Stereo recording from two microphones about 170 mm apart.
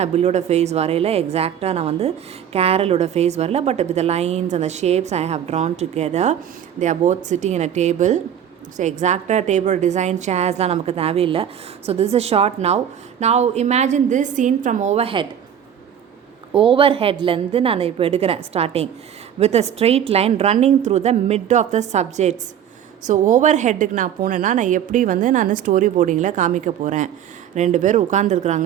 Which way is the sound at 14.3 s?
50° right (ahead or behind).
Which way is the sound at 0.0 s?
40° right (ahead or behind).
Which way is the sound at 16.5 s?
30° right (ahead or behind).